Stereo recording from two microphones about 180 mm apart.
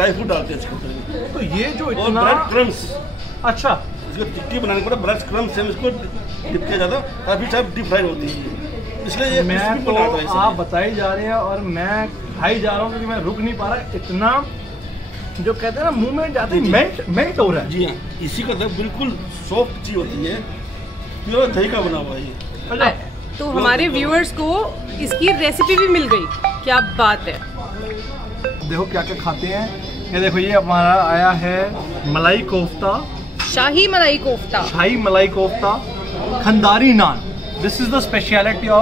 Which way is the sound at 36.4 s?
15° right (ahead or behind).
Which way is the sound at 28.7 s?
15° right (ahead or behind).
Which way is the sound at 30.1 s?
5° right (ahead or behind).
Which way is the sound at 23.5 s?
Centre (ahead or behind).